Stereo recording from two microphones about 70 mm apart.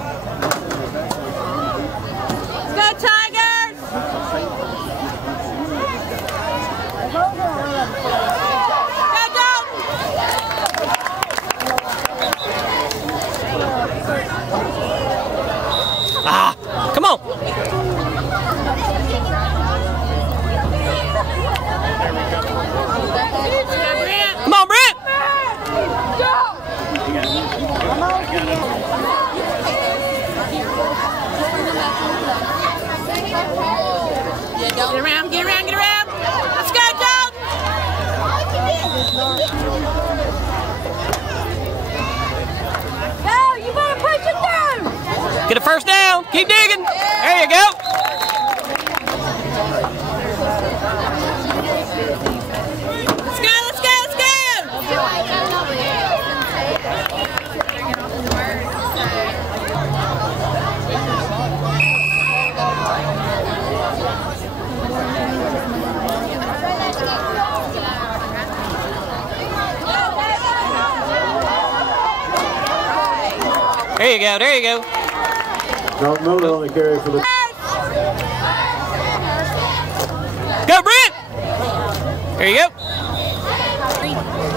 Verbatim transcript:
Ah, come on! Come on, Brent! Get around, get around, get around! Let's go, Dalton! No, you better push it down! Get a first down! Keep digging! There you go! Let's go, let's go, let's go! There you go, there you go. Dalton Miller on the carry for the... Go, Brent! There you go.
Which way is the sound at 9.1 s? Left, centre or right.
Right.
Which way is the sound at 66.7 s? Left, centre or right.
Left.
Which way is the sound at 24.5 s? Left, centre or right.
Centre.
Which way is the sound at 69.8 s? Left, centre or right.
Right.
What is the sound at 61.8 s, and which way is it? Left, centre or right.
Buzzer, centre.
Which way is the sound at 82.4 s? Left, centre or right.
Centre.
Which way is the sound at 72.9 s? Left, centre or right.
Right.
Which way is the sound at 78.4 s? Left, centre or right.
Left.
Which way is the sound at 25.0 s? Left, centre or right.
Left.